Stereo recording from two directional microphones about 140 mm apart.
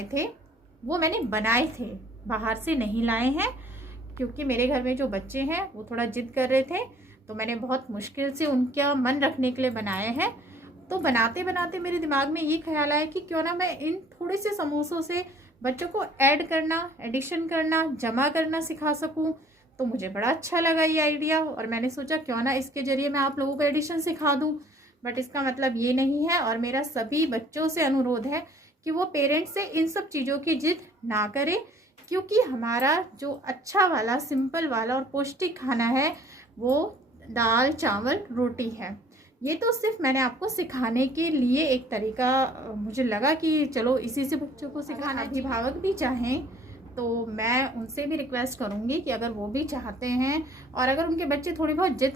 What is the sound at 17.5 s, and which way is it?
A woman's voice, 20° right (ahead or behind).